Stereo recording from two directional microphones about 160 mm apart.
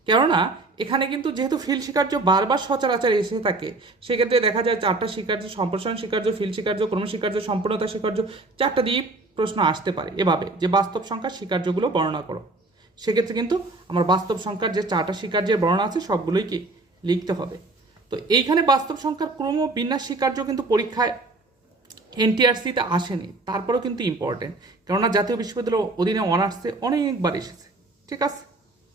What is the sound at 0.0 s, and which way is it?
A woman's voice, 30° right (ahead or behind).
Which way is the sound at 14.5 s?
30° right (ahead or behind).